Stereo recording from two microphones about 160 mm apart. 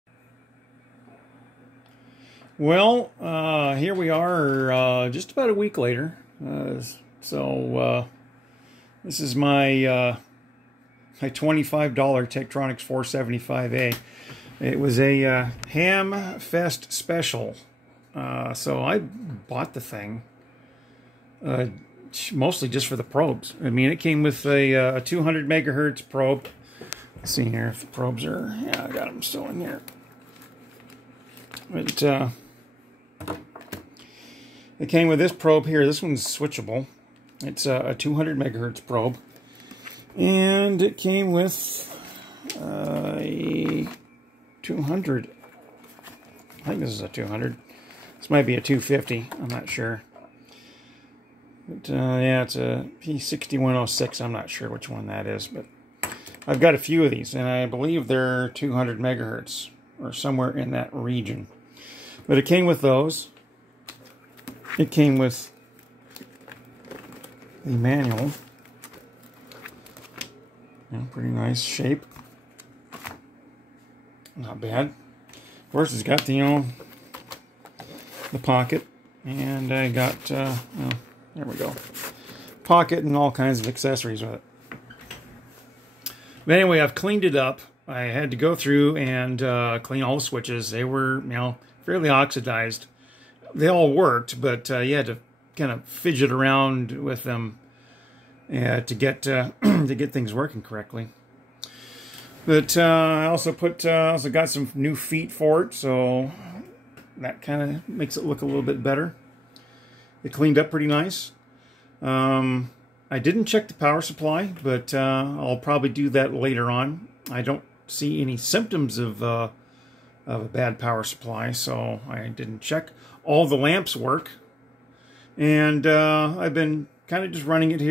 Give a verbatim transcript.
Well, uh, here we are uh, just about a week later. Uh, so uh, this is my uh, my twenty-five dollar Tektronix four seventy-five A. It was a uh, Ham Fest special. Uh, so I bought the thing uh, mostly just for the probes. I mean, it came with a, uh, a two hundred megahertz probe. Let's see here if the probes are... Yeah, I got them still in here. But, uh, it came with this probe here. This one's switchable. It's a, a two hundred megahertz probe. And it came with uh, a two hundred. I think this is a two hundred. This might be a two fifty. I'm not sure. But, uh, yeah, it's a P sixty-one oh six. I'm not sure which one that is. But I've got a few of these, and I believe they're two hundred megahertz or somewhere in that region. But it came with those. It came with the manual. Yeah, pretty nice shape. Not bad. Of course, it's got the, you know, the pocket, and I got, uh, oh, there we go, pocket and all kinds of accessories with it. But anyway, I've cleaned it up. I had to go through and uh, clean all the switches. They were, you know, fairly oxidized. They all worked, but uh, you had to kind of fidget around with them uh, to get uh, to get things working correctly. But uh, I also put, uh, also got some new feet for it, so that kind of makes it look a little bit better. It cleaned up pretty nice. Um, I didn't check the power supply, but uh, I'll probably do that later on. I don't see any symptoms of, uh, of a bad power supply, so I didn't check. All the lamps work, and uh, I've been kind of just running it here.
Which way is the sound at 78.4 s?
15° right (ahead or behind).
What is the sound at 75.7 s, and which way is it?
Speech, 20° right (ahead or behind).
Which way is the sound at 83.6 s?
15° right (ahead or behind).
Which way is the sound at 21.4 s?
5° right (ahead or behind).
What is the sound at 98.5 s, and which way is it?
Speech, 10° right (ahead or behind).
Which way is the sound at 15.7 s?
5° left (ahead or behind).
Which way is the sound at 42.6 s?
20° right (ahead or behind).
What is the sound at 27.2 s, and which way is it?
Speech, 25° right (ahead or behind).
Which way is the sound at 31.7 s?
10° right (ahead or behind).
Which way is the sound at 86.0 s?
5° right (ahead or behind).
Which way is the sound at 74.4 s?
Centre (ahead or behind).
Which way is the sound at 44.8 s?
10° right (ahead or behind).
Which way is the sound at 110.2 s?
10° left (ahead or behind).